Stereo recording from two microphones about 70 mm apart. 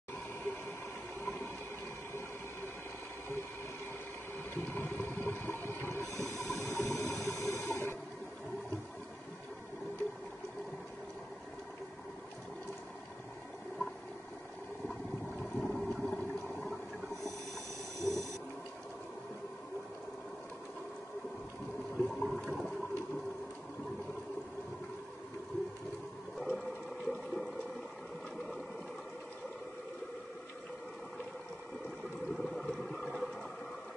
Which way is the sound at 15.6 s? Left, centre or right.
Centre.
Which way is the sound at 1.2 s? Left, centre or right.
Left.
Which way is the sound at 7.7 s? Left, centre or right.
Left.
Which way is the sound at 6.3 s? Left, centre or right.
Left.